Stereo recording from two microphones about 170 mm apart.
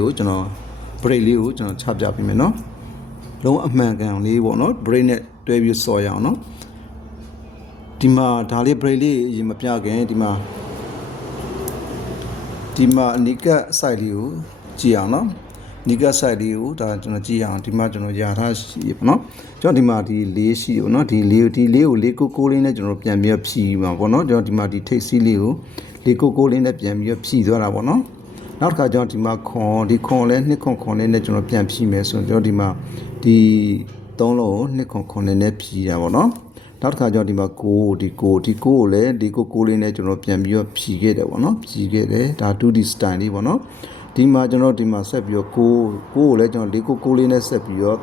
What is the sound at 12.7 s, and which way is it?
A man's voice, 40° left (ahead or behind).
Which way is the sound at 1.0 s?
40° left (ahead or behind).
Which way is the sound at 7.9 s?
35° left (ahead or behind).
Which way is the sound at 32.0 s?
20° left (ahead or behind).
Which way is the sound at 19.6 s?
15° left (ahead or behind).